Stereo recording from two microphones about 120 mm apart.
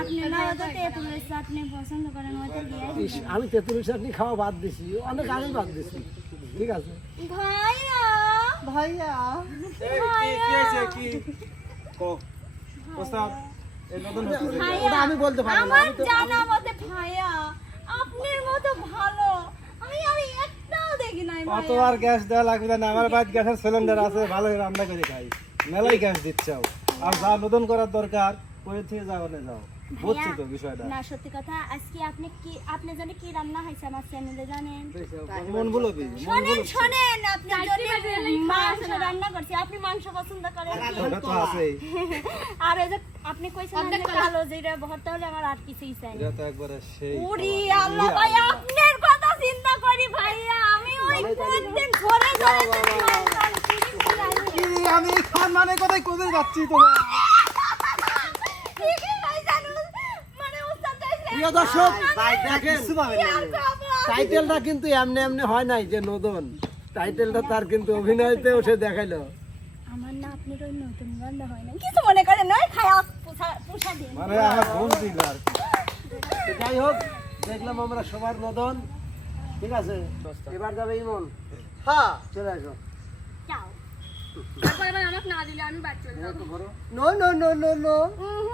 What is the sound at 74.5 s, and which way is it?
Speech, centre (ahead or behind).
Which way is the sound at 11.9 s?
30° right (ahead or behind).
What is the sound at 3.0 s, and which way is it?
A woman's voice, centre (ahead or behind).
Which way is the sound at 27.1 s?
20° right (ahead or behind).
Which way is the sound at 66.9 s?
5° left (ahead or behind).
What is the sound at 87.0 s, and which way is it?
A man's voice, 35° right (ahead or behind).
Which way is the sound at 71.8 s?
Centre (ahead or behind).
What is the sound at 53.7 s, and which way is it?
Clapping, 5° right (ahead or behind).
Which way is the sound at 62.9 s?
25° right (ahead or behind).